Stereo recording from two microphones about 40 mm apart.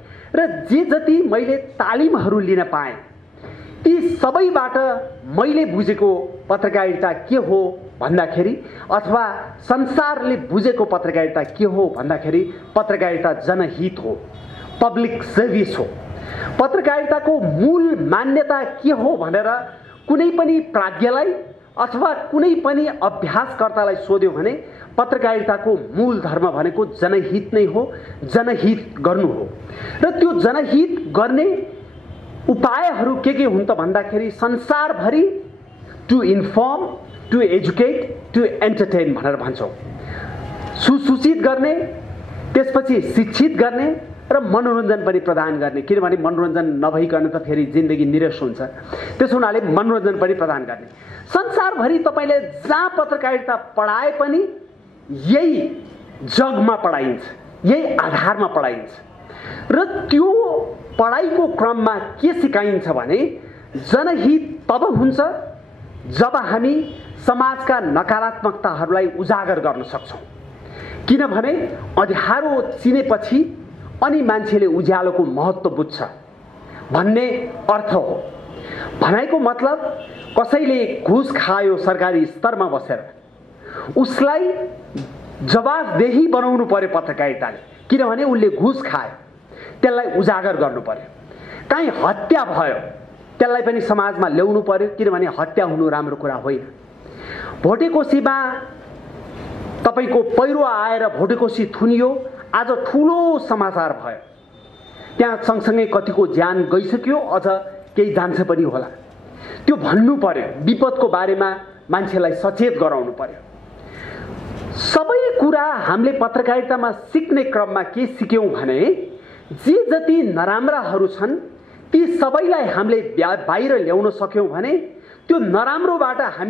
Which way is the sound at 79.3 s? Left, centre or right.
Left.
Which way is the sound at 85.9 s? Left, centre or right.
Left.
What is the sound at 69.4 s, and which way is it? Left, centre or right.
A woman's voice, left.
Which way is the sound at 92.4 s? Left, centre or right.
Left.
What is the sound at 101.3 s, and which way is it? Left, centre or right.
A man's voice, left.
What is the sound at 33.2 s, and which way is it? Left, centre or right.
A man's voice, left.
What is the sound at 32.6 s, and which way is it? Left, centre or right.
A woman's voice, left.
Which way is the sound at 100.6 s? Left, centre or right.
Left.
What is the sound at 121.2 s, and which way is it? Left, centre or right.
Speech, left.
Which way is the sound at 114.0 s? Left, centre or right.
Left.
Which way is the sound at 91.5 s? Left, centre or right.
Left.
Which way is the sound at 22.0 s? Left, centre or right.
Left.